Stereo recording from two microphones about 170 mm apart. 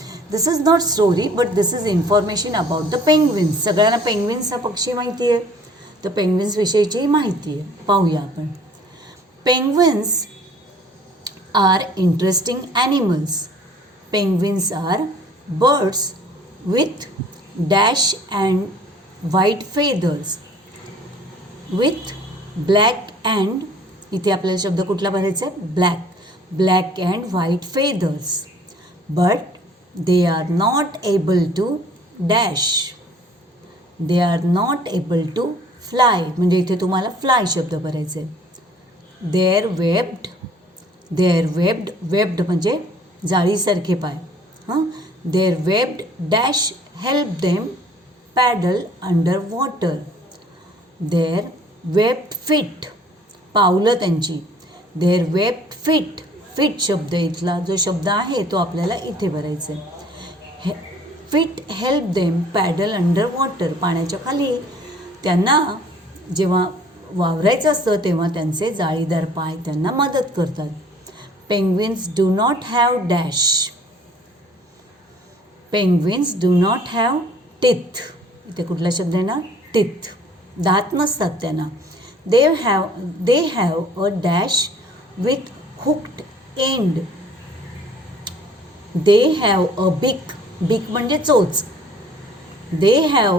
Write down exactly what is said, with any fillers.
This is not story but this is information about the penguins. सगळ्यांना penguins हा पक्षी माहिती आहे, तर पेंग्विन्स विषयीची माहिती आहे. पाहूया आपण. Penguins R interesting animals. Penguins R birds with dash and white feathers with black and इथे आपल्याला शब्द कुठला भरायचा आहे? Black. Black and white feathers. But they are not able to dash. They are not able to fly. म्हणजे इथे तुम्हाला fly शब्द भरायचा आहे. There webbed. There webbed. Webbed म्हणजे जाळीसारखे पाय. हां. Their webbed dash help them paddle underwater. Their webbed feet. पावलं त्यांची. Their webbed feet. Feet शब्द इथला जो शब्द आहे तो आपल्याला इथे भरायचा आहे. Feet help them paddle underwater. पाण्याच्या खाली त्यांना जेव्हा वावरायचं असतं तेव्हा त्यांचे जाळीदार पाय त्यांना मदत करतात. Penguins do not have dash. Penguins do not have teeth. इथे कुठला शब्द आहे ना? टीथ. दात नसतात त्यांना. They have they have a dash with hooked end. They have a बिक. बिक म्हणजे चोच. They have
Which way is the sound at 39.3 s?
25° right (ahead or behind).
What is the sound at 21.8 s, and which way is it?
A woman's voice, 25° right (ahead or behind).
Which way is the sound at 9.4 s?
25° right (ahead or behind).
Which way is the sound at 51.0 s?
25° right (ahead or behind).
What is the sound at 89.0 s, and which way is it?
A woman's voice, 25° right (ahead or behind).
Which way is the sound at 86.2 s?
25° right (ahead or behind).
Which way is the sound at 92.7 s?
25° right (ahead or behind).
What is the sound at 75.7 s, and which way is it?
A woman's voice, 25° right (ahead or behind).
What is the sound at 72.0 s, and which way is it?
A woman's voice, 25° right (ahead or behind).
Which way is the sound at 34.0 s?
25° right (ahead or behind).